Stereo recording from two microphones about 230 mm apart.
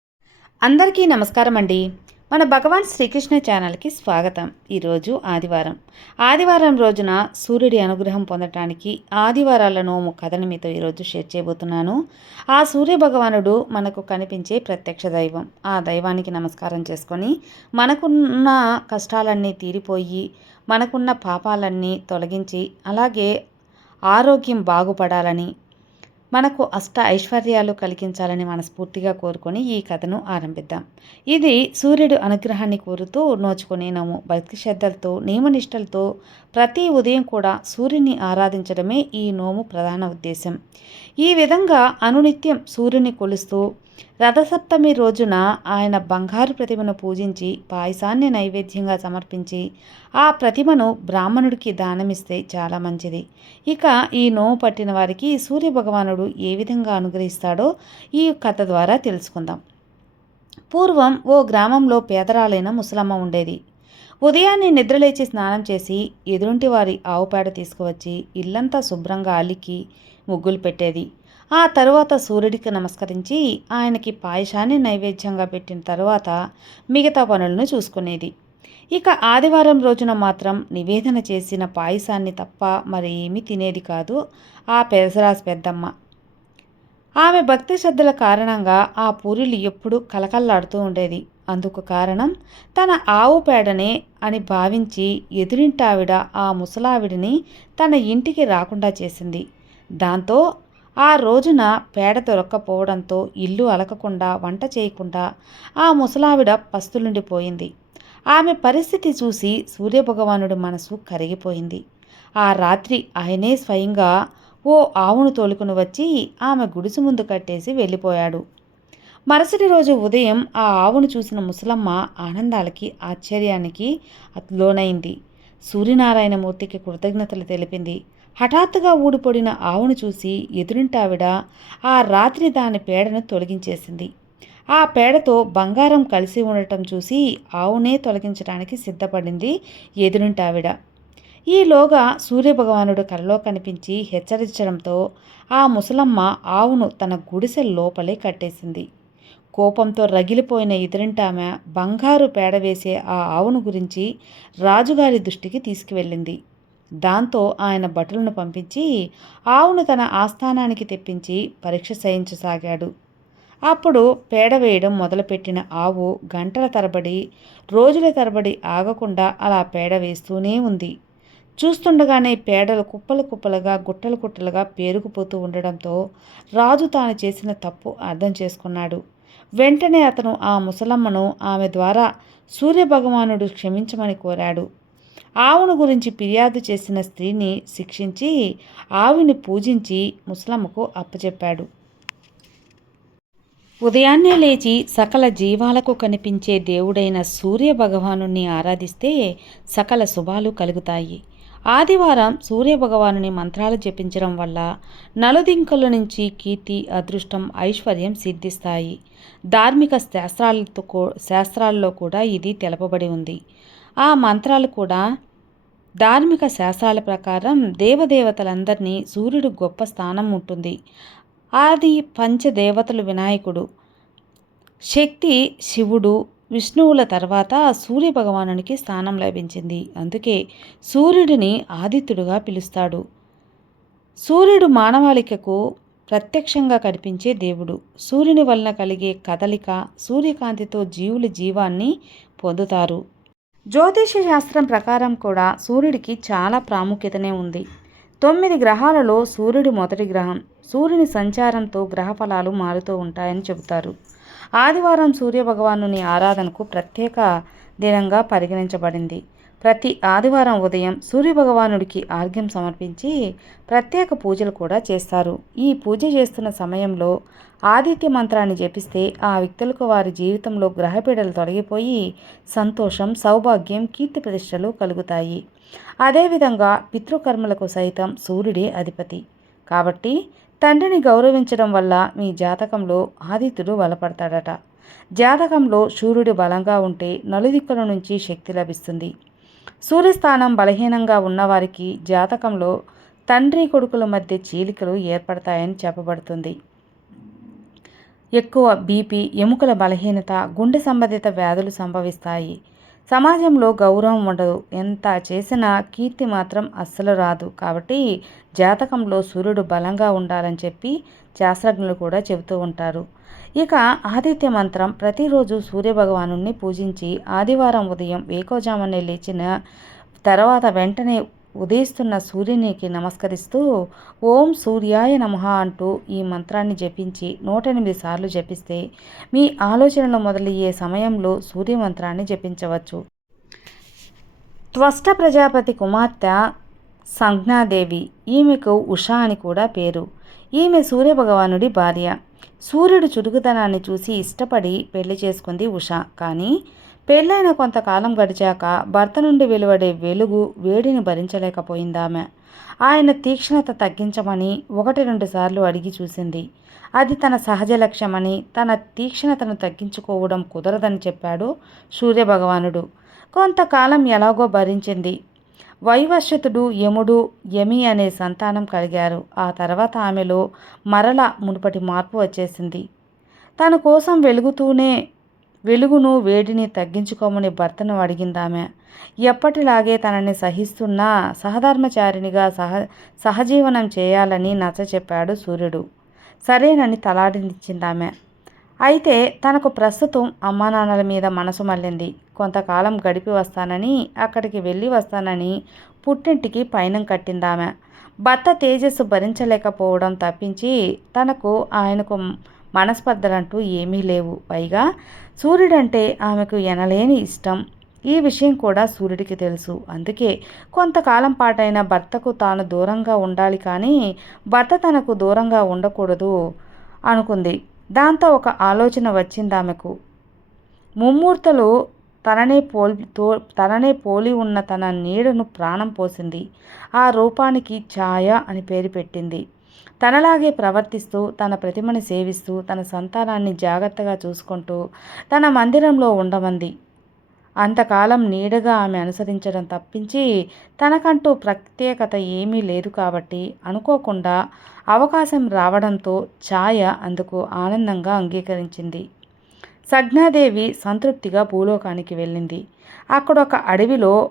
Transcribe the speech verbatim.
అందరికీ నమస్కారం అండి. మన భగవాన్ శ్రీకృష్ణ ఛానల్కి స్వాగతం. ఈరోజు ఆదివారం. ఆదివారం రోజున సూర్యుడి అనుగ్రహం పొందటానికి ఆదివారాల నోము కథని మీతో ఈరోజు షేర్ చేయబోతున్నాను. ఆ సూర్య భగవానుడు మనకు కనిపించే ప్రత్యక్ష దైవం. ఆ దైవానికి నమస్కారం చేసుకొని మనకున్న కష్టాలన్నీ తీరిపోయి మనకున్న పాపాలన్నీ తొలగించి అలాగే ఆరోగ్యం బాగుపడాలని మనకు అష్ట ఐశ్వర్యాలు కలిగించాలని మనస్ఫూర్తిగా కోరుకొని ఈ కథను ఆరంభిద్దాం. ఇది సూర్యుడు అనుగ్రహాన్ని కోరుతూ నోచుకునే నోము. భక్తి శ్రద్ధలతో నియమనిష్టలతో ప్రతి ఉదయం కూడా సూర్యుని ఆరాధించడమే ఈ నోము ప్రధాన ఉద్దేశం. ఈ విధంగా అనునిత్యం సూర్యుని కొలుస్తూ రథసప్తమి రోజున ఆయన బంగారు ప్రతిమను పూజించి పాయసాన్ని నైవేద్యంగా సమర్పించి ఆ ప్రతిమను బ్రాహ్మణుడికి దానమిస్తే చాలా మంచిది. ఇక ఈ నోము పట్టిన వారికి సూర్య భగవానుడు ఏ విధంగా అనుగ్రహిస్తాడో ఈ కథ ద్వారా తెలుసుకుందాం. పూర్వం ఓ గ్రామంలో పేదరాలైన ముసలమ్మ ఉండేది. ఉదయాన్నే నిద్రలేచి స్నానం చేసి ఎదురుంటి వారి ఆవు పేడ తీసుకువచ్చి ఇల్లంతా శుభ్రంగా అలికి ముగ్గులు పెట్టేది. ఆ తరువాత సూర్యుడికి నమస్కరించి ఆయనకి పాయసాన్ని నైవేద్యంగా పెట్టిన తరువాత మిగతా పనులను చూసుకునేది. ఇక ఆదివారం రోజున మాత్రం నివేదన చేసిన పాయసాన్ని తప్ప మరేమీ తినేది కాదు ఆ పెసరాసు పెద్దమ్మ. ఆమె భక్తి శ్రద్ధల కారణంగా ఆ పూరిలు ఎప్పుడూ కలకల్లాడుతూ ఉండేది. అందుకు కారణం తన ఆవు పేడనే అని భావించి ఎదురింటావిడ ఆ ముసలావిడిని తన ఇంటికి రాకుండా చేసింది. దాంతో ఆ రోజున పేడ దొరక్కపోవడంతో ఇల్లు అలకకుండా వంట చేయకుండా ఆ ముసలావిడ పస్తులుండిపోయింది. ఆమె పరిస్థితి చూసి సూర్యభగవానుడి మనసు కరిగిపోయింది. ఆ రాత్రి ఆయనే స్వయంగా ఓ ఆవును తోలుకుని వచ్చి ఆమె గుడిసె ముందు కట్టేసి వెళ్ళిపోయాడు. మరుసటి రోజు ఉదయం ఆ ఆవును చూసిన ముసలమ్మ ఆనందాలకి ఆశ్చర్యానికి లోనైంది. సూర్యనారాయణమూర్తికి కృతజ్ఞతలు తెలిపింది. హఠాత్తుగా ఊడిపడిన ఆవును చూసి ఎదురింటావిడ ఆ రాత్రి దాని పేడను తొలగించేసింది. ఆ పేడతో బంగారం కలిసి ఉండటం చూసి ఆవునే తొలగించడానికి సిద్ధపడింది ఎదురింటావిడ. ఈలోగా సూర్యభగవానుడు కలలో కనిపించి హెచ్చరించడంతో ఆ ముసలమ్మ ఆవును తన గుడిసె లోపలే కట్టేసింది. కోపంతో రగిలిపోయిన ఎదురింటామె బంగారు పేడ వేసే ఆ ఆవును గురించి రాజుగారి దృష్టికి తీసుకువెళ్ళింది. దాంతో ఆయన భటులను పంపించి ఆవును తన ఆస్థానానికి తెప్పించి పరీక్ష చేయించసాగాడు. అప్పుడు పేడ వేయడం మొదలుపెట్టిన ఆవు గంటల తరబడి రోజుల తరబడి ఆగకుండా అలా పేడ వేస్తూనే ఉంది. చూస్తుండగానే పేడలు కుప్పలు కుప్పలుగా గుట్టలు గుట్టలుగా పేరుకుపోతూ ఉండడంతో రాజు తాను చేసిన తప్పు అర్థం చేసుకున్నాడు. వెంటనే అతను ఆ ముసలమ్మను ఆమె ద్వారా సూర్యభగవానుడు క్షమించమని కోరాడు. ఆవును గురించి ఫిర్యాదు చేసిన స్త్రీని శిక్షించి ఆవుని పూజించి ముసలమ్మకు అప్పచెప్పాడు. ఉదయాన్నే లేచి సకల జీవాలకు కనిపించే దేవుడైన సూర్య భగవానుని ఆరాధిస్తే సకల శుభాలు కలుగుతాయి. ఆదివారం సూర్య భగవానుని మంత్రాలు జపించడం వల్ల నలుదింకల నుంచి కీర్తి, అదృష్టం, ఐశ్వర్యం సిద్ధిస్తాయి. ధార్మిక శాస్త్రాలతో శాస్త్రాల్లో కూడా ఇది తెలపబడి ఉంది. ఆ మంత్రాలు కూడా ధార్మిక శాస్త్రాల ప్రకారం దేవదేవతలందరినీ సూర్యుడు గొప్ప స్థానం ఉంటుంది. ఆది పంచదేవతలు వినాయకుడు, శక్తి శివుడు, విష్ణువుల తర్వాత సూర్య భగవానునికి స్థానం లభించింది. అందుకే సూర్యుడిని ఆదిత్యుడుగా పిలుస్తాడు. సూర్యుడు మానవాళికకు ప్రత్యక్షంగా కనిపించే దేవుడు. సూర్యుని వలన కలిగే కదలిక, సూర్యకాంతితో జీవులు జీవాన్ని పొందుతారు. జ్యోతిష శాస్త్రం ప్రకారం కూడా సూర్యుడికి చాలా ప్రాముఖ్యతనే ఉంది. తొమ్మిది గ్రహాలలో సూర్యుడి మొదటి గ్రహం. సూర్యుని సంచారంతో గ్రహ ఫలాలు మారుతూ ఉంటాయని చెబుతారు. ఆదివారం సూర్యభగవానుని ఆరాధనకు ప్రత్యేక దినంగా పరిగణించబడింది. ప్రతి ఆదివారం ఉదయం సూర్యభగవానుడికి ఆర్ఘ్యం సమర్పించి ప్రత్యేక పూజలు కూడా చేస్తారు. ఈ పూజ చేస్తున్న సమయంలో ఆదిత్య మంత్రాన్ని జపిస్తే ఆ వ్యక్తులకు వారి జీవితంలో గ్రహపీడలు తొలగిపోయి సంతోషం, సౌభాగ్యం, కీర్తి ప్రతిష్టలు కలుగుతాయి. అదేవిధంగా పితృకర్మలకు సైతం సూర్యుడే అధిపతి. కాబట్టి తండ్రిని గౌరవించడం వల్ల మీ జాతకంలో ఆదిత్యుడు బలపడతాడట. జాతకంలో సూర్యుడు బలంగా ఉంటే నలుదిక్కుల నుంచి శక్తి లభిస్తుంది. సూర్యస్థానం బలహీనంగా ఉన్నవారికి జాతకంలో తండ్రి కొడుకుల మధ్య చీలికలు ఏర్పడతాయని చెప్పబడుతుంది. ఎక్కువ బీపీ, ఎముకల బలహీనత, గుండె సంబంధిత వ్యాధులు సంభవిస్తాయి. సమాజంలో గౌరవం ఉండదు. ఎంత చేసినా కీర్తి మాత్రం అస్సలు రాదు. కాబట్టి జాతకంలో సూర్యుడు బలంగా ఉండాలని చెప్పి శాస్త్రజ్ఞులు కూడా చెబుతూ ఉంటారు. ఇక ఆదిత్య మంత్రం ప్రతిరోజు సూర్యభగవానుని పూజించి ఆదివారం ఉదయం వేకోజామునే లేచిన తర్వాత వెంటనే ఉదయిస్తున్న సూర్యునికి నమస్కరిస్తూ ఓం సూర్యాయ నమః అంటూ ఈ మంత్రాన్ని జపించి నూట ఎనిమిది సార్లు జపిస్తే మీ ఆలోచనలు మొదలయ్యే సమయంలో సూర్య మంత్రాన్ని జపించవచ్చు. త్వష్ట ప్రజాపతి కుమార్తె సంజ్ఞాదేవి. ఈమెకు ఉషా అని కూడా పేరు. ఈమె సూర్యభగవానుడి భార్య. సూర్యుడు చురుకుదనాన్ని చూసి ఇష్టపడి పెళ్లి చేసుకుంది ఉష. కానీ పెళ్ళైన కొంతకాలం గడిచాక భర్త నుండి వెలువడే వెలుగు వేడిని భరించలేకపోయిందామె. ఆయన తీక్ష్ణత తగ్గించమని ఒకటి రెండు సార్లు అడిగి చూసింది. అది తన సహజ లక్ష్యమని, తన తీక్ష్ణతను తగ్గించుకోవడం కుదరదని చెప్పాడు సూర్యభగవానుడు. కొంతకాలం ఎలాగో భరించింది. వైవస్వతుడు, యముడు, యమి అనే సంతానం కలిగారు. ఆ తర్వాత ఆమెలో మరల మునుపటి మార్పు వచ్చేసింది. తన కోసం వెలుగుతూనే వెలుగును వేడిని తగ్గించుకోమని భర్తను అడిగిందామె. ఎప్పటిలాగే తనని సహిస్తున్నా సహధర్మచారినిగా సహ సహజీవనం చేయాలని నచ్చ చెప్పాడు సూర్యుడు. సరేనని తలాడించిందామె. అయితే తనకు ప్రస్తుతం అమ్మానాన్నల మీద మనసు మళ్ళింది. కొంతకాలం గడిపి వస్తానని, అక్కడికి వెళ్ళి వస్తానని పుట్టింటికి పయనం కట్టిందామె. భర్త తేజస్సు భరించలేకపోవడం తప్పించి తనకు ఆయనకు మనస్పర్ధలంటూ ఏమీ లేవు. పైగా సూర్యుడంటే ఆమెకు ఎనలేని ఇష్టం. ఈ విషయం కూడా సూర్యుడికి తెలుసు. అందుకే కొంతకాలం పాటైన భర్తకు తాను దూరంగా ఉండాలి, కానీ భర్త తనకు దూరంగా ఉండకూడదు అనుకుంది. దాంతో ఒక ఆలోచన వచ్చింది ఆమెకు. ముమ్మూర్తులు తననే పోలి తో తననే పోలి ఉన్న తన నీడను ప్రాణం పోసింది. ఆ రూపానికి ఛాయ అని పేరు పెట్టింది. తనలాగే ప్రవర్తిస్తూ, తన ప్రతిమని సేవిస్తూ, తన సంతానాన్ని జాగ్రత్తగా చూసుకుంటూ తన మందిరంలో ఉండమంది. అంతకాలం నీడగా ఆమె అనుసరించడం తప్పించి తనకంటూ ప్రత్యేకత ఏమీ లేదు. కాబట్టి అనుకోకుండా అవకాశం రావడంతో ఛాయ అందుకు ఆనందంగా అంగీకరించింది. సంజ్ఞాదేవి సంతృప్తిగా భూలోకానికి వెళ్ళింది. అక్కడొక అడవిలో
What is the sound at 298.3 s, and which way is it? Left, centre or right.
A woman's voice, centre.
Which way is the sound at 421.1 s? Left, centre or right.
Centre.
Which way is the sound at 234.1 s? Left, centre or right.
Right.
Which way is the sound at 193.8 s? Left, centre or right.
Centre.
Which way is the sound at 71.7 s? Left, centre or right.
Centre.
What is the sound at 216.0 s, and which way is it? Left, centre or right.
Speech, right.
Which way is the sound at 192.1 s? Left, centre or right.
Left.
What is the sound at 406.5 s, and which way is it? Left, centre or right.
Speech, centre.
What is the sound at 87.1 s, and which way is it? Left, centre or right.
A woman's voice, right.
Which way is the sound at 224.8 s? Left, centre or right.
Right.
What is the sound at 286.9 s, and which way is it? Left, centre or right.
A woman's voice, centre.